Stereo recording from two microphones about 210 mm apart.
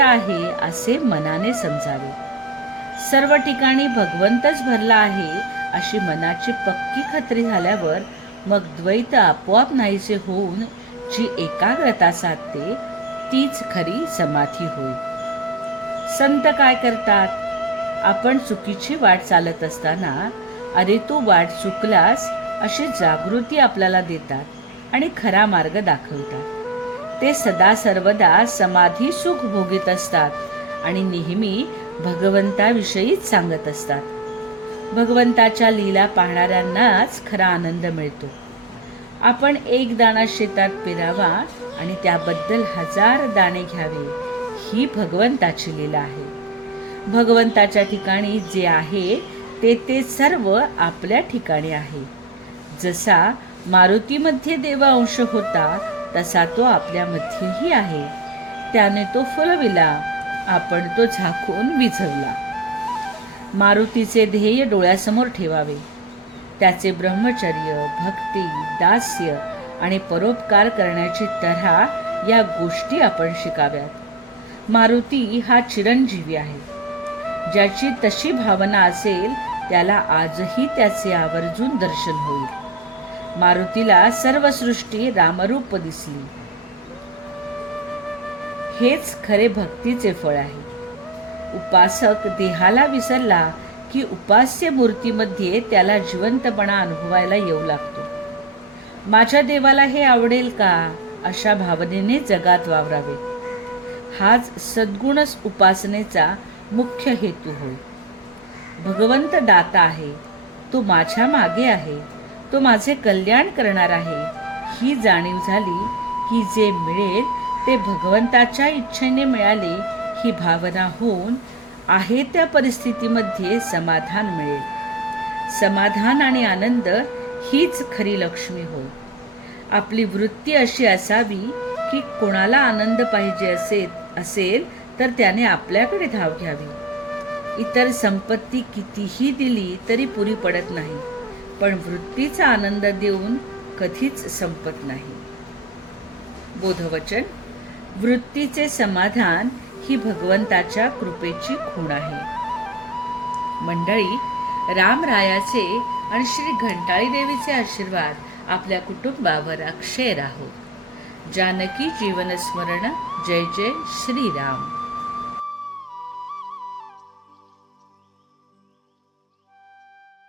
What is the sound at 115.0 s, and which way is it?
A woman's voice, 50° right (ahead or behind).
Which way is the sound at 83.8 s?
50° right (ahead or behind).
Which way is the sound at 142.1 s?
50° right (ahead or behind).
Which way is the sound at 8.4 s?
50° right (ahead or behind).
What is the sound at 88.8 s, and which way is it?
A woman's voice, 50° right (ahead or behind).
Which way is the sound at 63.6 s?
50° right (ahead or behind).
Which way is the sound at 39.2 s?
55° right (ahead or behind).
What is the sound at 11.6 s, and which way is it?
A woman's voice, 50° right (ahead or behind).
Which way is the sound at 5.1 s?
Centre (ahead or behind).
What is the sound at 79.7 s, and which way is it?
Speech, 50° right (ahead or behind).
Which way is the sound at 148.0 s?
50° right (ahead or behind).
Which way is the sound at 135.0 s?
50° right (ahead or behind).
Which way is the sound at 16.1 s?
50° right (ahead or behind).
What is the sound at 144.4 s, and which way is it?
A woman's voice, 50° right (ahead or behind).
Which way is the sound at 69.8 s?
50° right (ahead or behind).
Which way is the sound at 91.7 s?
50° right (ahead or behind).